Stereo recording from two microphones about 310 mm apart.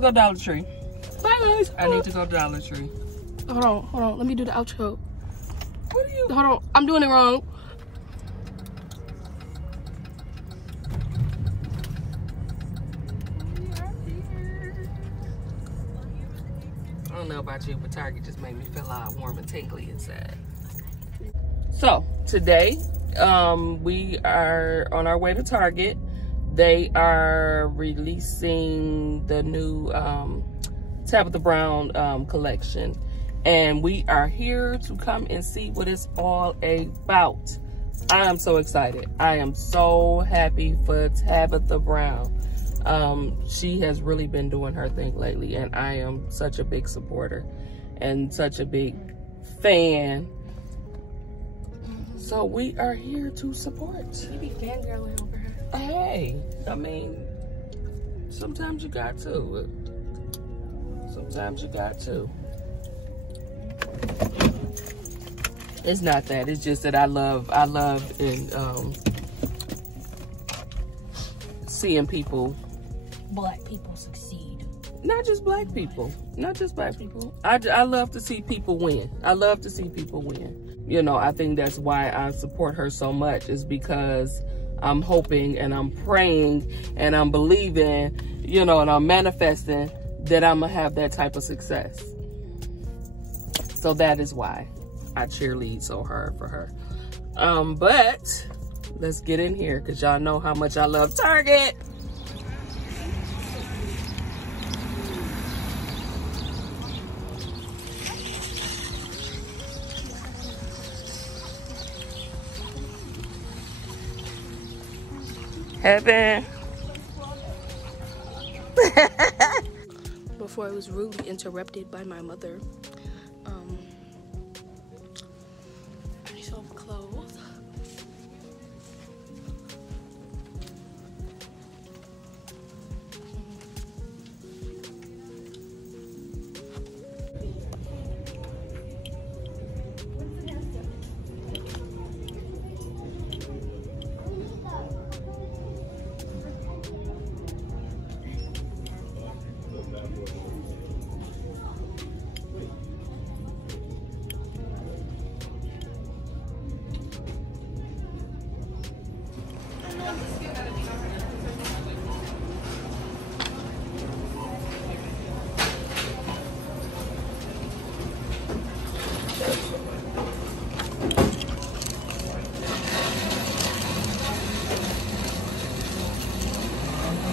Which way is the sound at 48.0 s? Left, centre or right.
Centre.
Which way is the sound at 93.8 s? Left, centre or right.
Centre.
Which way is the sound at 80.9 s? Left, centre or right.
Centre.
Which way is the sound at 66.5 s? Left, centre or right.
Centre.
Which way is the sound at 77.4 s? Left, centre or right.
Centre.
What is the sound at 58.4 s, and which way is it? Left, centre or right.
Speech, centre.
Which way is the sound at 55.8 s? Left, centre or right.
Centre.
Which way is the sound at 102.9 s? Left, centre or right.
Centre.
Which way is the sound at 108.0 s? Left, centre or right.
Right.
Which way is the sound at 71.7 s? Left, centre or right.
Centre.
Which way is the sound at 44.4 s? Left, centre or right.
Centre.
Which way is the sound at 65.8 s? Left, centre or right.
Centre.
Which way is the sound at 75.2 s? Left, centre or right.
Centre.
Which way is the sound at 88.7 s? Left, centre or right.
Centre.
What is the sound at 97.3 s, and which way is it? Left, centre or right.
Speech, centre.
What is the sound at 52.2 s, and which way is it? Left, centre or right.
Speech, centre.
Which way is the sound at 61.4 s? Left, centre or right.
Centre.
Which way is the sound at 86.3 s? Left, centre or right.
Centre.